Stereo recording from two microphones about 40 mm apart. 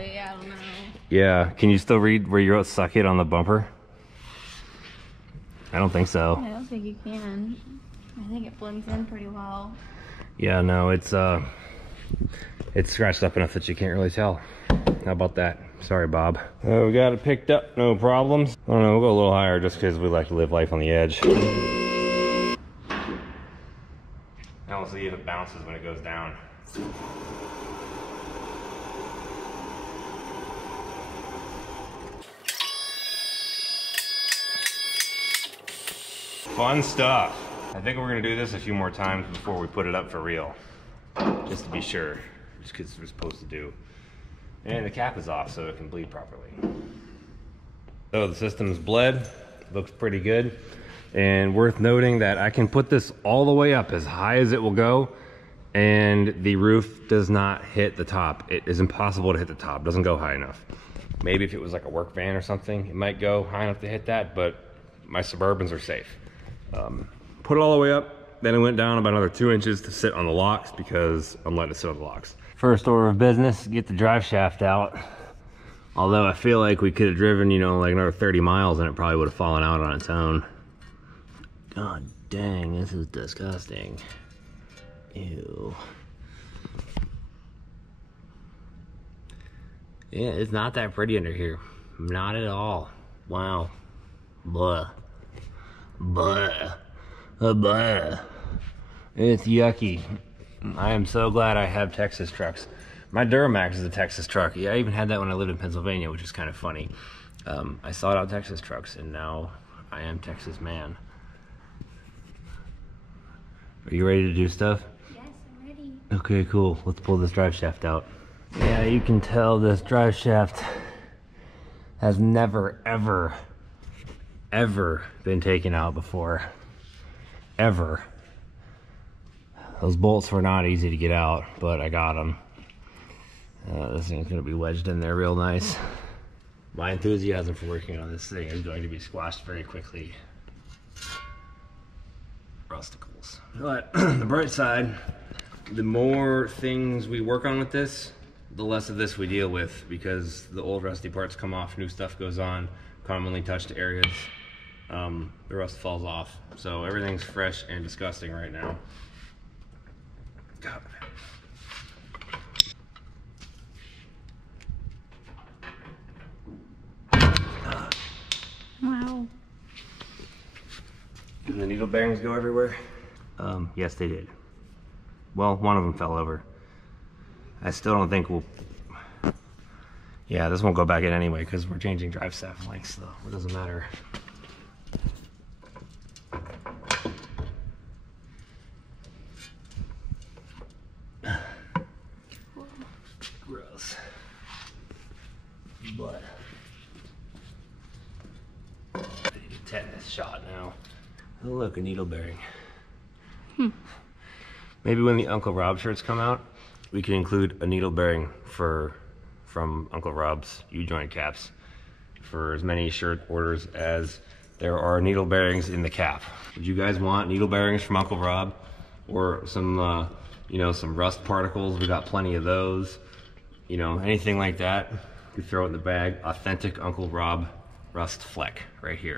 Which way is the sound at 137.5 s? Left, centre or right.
Centre.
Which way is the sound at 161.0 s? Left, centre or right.
Centre.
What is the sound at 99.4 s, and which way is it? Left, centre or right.
Speech, right.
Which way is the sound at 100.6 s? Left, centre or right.
Left.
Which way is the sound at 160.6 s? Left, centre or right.
Centre.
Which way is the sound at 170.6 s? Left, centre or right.
Centre.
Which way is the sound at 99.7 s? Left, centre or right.
Centre.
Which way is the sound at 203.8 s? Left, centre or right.
Centre.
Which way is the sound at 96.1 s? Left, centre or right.
Left.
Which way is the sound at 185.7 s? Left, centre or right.
Centre.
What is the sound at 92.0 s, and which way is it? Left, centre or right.
Speech, left.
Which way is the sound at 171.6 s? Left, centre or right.
Centre.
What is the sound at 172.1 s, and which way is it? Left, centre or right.
Speech, centre.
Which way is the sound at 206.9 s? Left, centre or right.
Centre.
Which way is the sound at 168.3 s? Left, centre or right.
Centre.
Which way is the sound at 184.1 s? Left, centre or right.
Centre.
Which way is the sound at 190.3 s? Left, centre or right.
Centre.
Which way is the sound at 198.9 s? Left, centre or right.
Left.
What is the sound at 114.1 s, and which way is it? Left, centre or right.
Speech, centre.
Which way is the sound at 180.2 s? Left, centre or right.
Centre.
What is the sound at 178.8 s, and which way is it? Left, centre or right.
Dog, centre.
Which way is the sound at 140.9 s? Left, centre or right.
Centre.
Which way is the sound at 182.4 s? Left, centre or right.
Centre.